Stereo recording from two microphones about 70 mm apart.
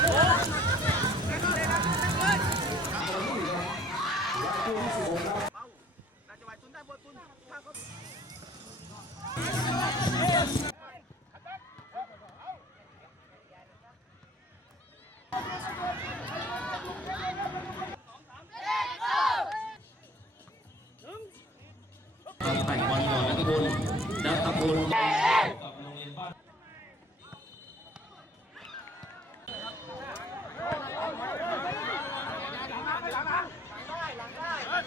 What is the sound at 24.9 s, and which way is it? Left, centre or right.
Crowd, centre.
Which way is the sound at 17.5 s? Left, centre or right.
Left.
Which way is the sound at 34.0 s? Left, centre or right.
Right.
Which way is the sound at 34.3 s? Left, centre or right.
Right.